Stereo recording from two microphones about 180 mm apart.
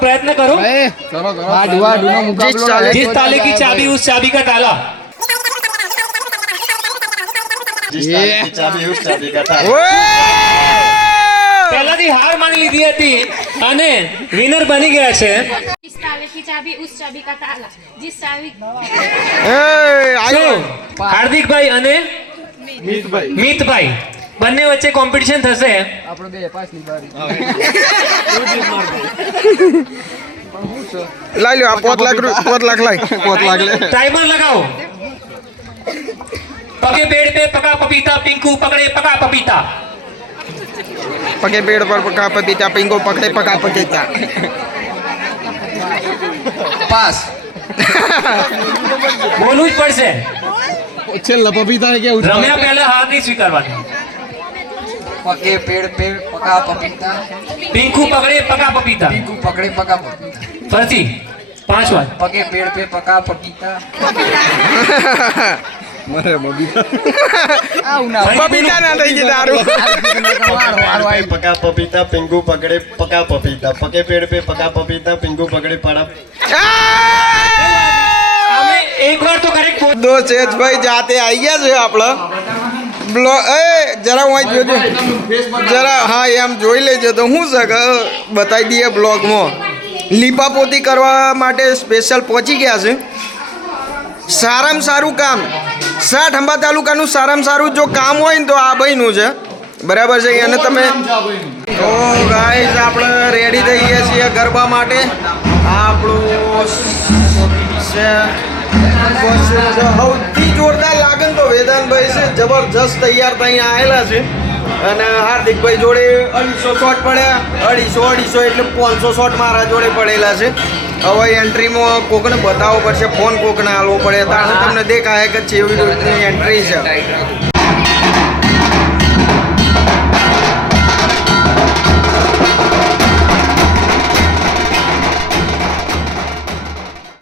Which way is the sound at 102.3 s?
Centre (ahead or behind).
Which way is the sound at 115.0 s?
10° left (ahead or behind).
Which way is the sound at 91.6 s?
Centre (ahead or behind).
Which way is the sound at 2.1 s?
5° left (ahead or behind).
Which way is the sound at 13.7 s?
55° right (ahead or behind).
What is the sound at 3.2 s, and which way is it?
Speech, 60° left (ahead or behind).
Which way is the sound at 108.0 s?
5° left (ahead or behind).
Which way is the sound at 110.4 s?
15° left (ahead or behind).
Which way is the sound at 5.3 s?
15° left (ahead or behind).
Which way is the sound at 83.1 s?
Centre (ahead or behind).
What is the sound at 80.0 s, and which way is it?
A man's voice, centre (ahead or behind).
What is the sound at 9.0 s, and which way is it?
Speech, 45° right (ahead or behind).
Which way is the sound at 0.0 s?
55° left (ahead or behind).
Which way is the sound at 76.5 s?
Centre (ahead or behind).